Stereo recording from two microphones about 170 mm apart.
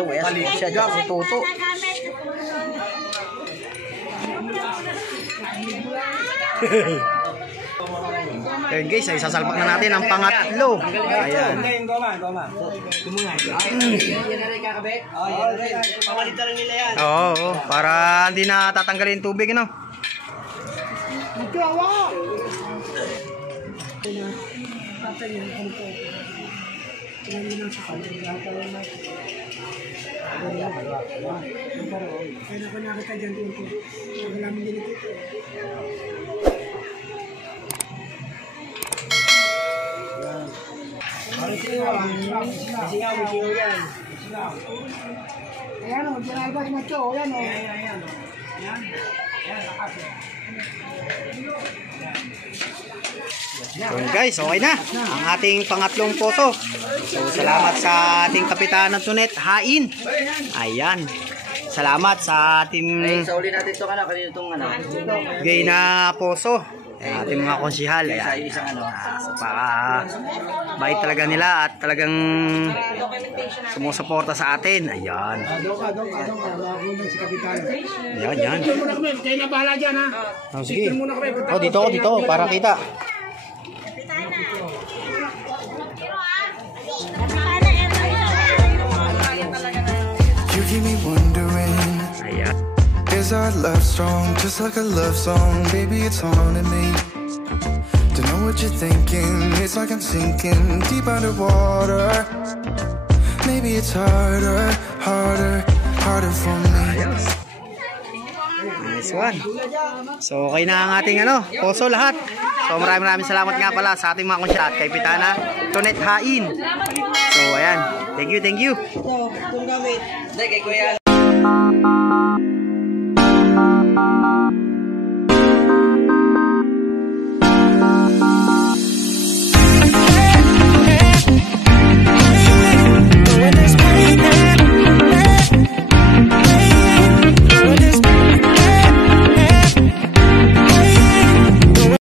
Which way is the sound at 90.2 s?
Centre (ahead or behind).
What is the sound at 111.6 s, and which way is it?
Speech, 45° right (ahead or behind).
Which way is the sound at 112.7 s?
20° right (ahead or behind).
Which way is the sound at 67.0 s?
25° right (ahead or behind).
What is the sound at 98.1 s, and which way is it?
Music, centre (ahead or behind).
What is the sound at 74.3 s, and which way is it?
A man's voice, 20° right (ahead or behind).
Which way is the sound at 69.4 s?
10° right (ahead or behind).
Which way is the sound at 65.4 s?
40° right (ahead or behind).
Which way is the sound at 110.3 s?
40° right (ahead or behind).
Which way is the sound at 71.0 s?
15° right (ahead or behind).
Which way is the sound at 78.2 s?
5° right (ahead or behind).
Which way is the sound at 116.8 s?
Centre (ahead or behind).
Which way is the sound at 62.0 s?
35° right (ahead or behind).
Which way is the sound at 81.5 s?
35° right (ahead or behind).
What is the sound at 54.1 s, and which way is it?
Speech, centre (ahead or behind).